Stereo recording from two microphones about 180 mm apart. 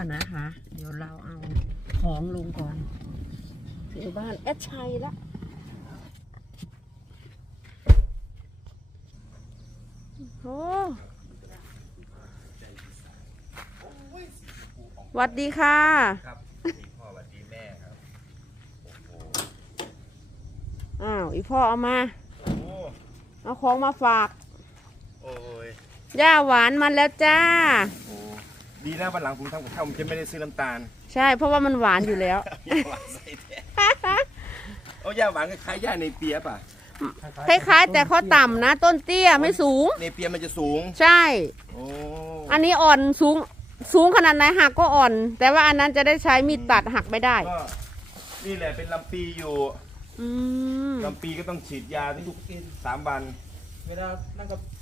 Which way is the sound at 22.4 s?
30° left (ahead or behind).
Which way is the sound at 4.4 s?
10° left (ahead or behind).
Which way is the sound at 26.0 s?
Centre (ahead or behind).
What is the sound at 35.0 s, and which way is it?
Speech, 5° left (ahead or behind).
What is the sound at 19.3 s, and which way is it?
Typewriter, 25° left (ahead or behind).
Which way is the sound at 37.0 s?
Centre (ahead or behind).